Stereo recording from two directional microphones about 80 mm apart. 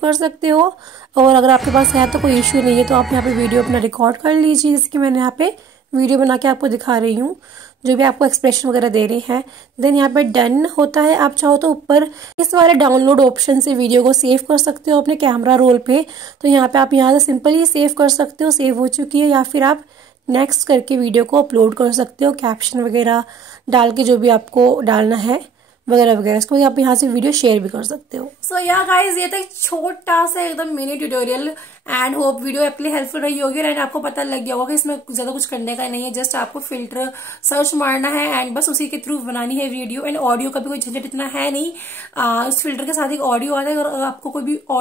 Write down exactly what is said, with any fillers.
कर सकते हो। और अगर आपके पास है तो कोई इश्यू नहीं है, तो आप यहाँ पे वीडियो अपना रिकॉर्ड कर लीजिए, जैसे कि मैंने यहाँ पे वीडियो बना के आपको दिखा रही हूँ, जो भी आपको एक्सप्रेशन वगैरह दे रहे हैं। देन यहाँ पे डन होता है। आप चाहो तो ऊपर इस वाले डाउनलोड ऑप्शन से वीडियो को सेव कर सकते हो अपने कैमरा रोल पे। तो यहाँ पे आप यहाँ से सिंपली सेव कर सकते हो, सेव हो चुकी है। या फिर आप नेक्स्ट करके वीडियो को अपलोड कर सकते हो, कैप्शन वगैरह डाल के जो भी आपको डालना है वगैरह वगैरह। इसको आप यहाँ से वीडियो शेयर भी कर सकते हो। सो या गाइस, ये था एक छोटा सा एकदम mini tutorial and hope video आपके लिए हेल्पफुल रही होगी। एंड आपको पता लग गया होगा कि इसमें ज्यादा कुछ करने का नहीं है, जस्ट आपको फिल्टर सर्च मारना है एंड बस उसी के थ्रू बनानी है वीडियो। एंड ऑडियो का भी कोई झंझट इतना है नहीं, आ, उस फिल्टर के साथ एक ऑडियो आता है। अगर आपको कोई भी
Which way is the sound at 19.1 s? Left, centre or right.
Right.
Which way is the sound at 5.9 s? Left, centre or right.
Right.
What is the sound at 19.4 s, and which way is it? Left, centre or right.
Speech, right.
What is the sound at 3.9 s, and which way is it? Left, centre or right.
Speech, right.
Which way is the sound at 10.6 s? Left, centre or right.
Right.